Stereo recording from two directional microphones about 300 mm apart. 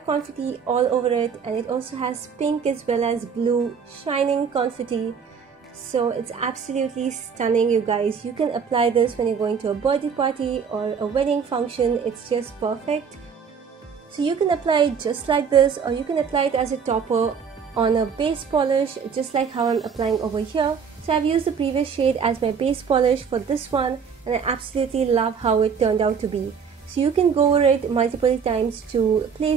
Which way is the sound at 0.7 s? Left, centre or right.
Centre.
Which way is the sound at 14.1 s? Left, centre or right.
Centre.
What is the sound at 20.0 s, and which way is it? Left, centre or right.
A woman's voice, centre.